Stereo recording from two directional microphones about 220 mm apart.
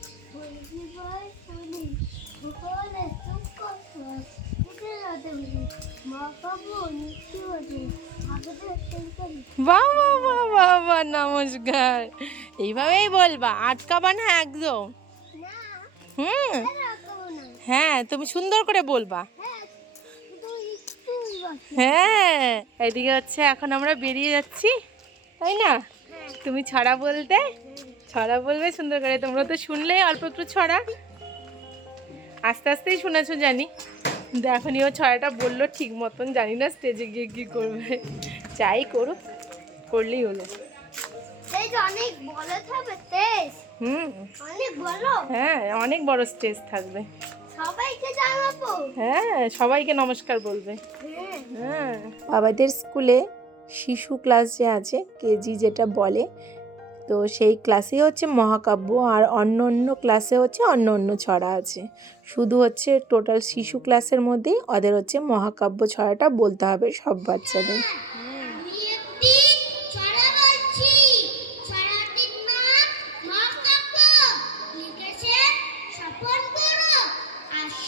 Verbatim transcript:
বাহ বাহ বাহ বাহ বাহ, নমস্কার। এইভাবেই বলবা, আটকাবা না একদম। হুম, হ্যাঁ তুমি সুন্দর করে বলবা। হ্যাঁ, এদিকে হচ্ছে এখন আমরা বেরিয়ে যাচ্ছি, তাই না? তুমি ছড়া বলতে, ছড়া বলবে সুন্দর করে। তোমরা তো শুনলেই অল্প একটু ছড়া, আস্তে আস্তেই শুনেছো জানি। এখনই ও ছড়াটা বললো ঠিক মতন, জানি না স্টেজে গিয়ে কি করবে। যাই করুক, করলেই হলো। হুম, হ্যাঁ অনেক বড় স্টেজ থাকবে। হ্যাঁ, সবাইকে নমস্কার বলবে। হ্যাঁ, বাবাদের স্কুলে শিশু ক্লাস যে আছে, কেজি যেটা বলে, তো সেই ক্লাসে হচ্ছে মহাকাব্য, আর অন্য অন্য ক্লাসে হচ্ছে অন্য অন্য ছড়া আছে। শুধু হচ্ছে টোটাল শিশু ক্লাসের মধ্যেই ওদের হচ্ছে মহাকাব্য ছড়াটা বলতে হবে সব বাচ্চাদের।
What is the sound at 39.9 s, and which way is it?
A woman's voice, 10° right (ahead or behind).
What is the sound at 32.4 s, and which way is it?
A woman's voice, 5° right (ahead or behind).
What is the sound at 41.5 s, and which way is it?
A child's voice, 10° left (ahead or behind).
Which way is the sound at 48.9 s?
10° right (ahead or behind).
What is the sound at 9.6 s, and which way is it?
Speech, 5° left (ahead or behind).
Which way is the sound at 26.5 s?
5° right (ahead or behind).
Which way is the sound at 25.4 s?
10° right (ahead or behind).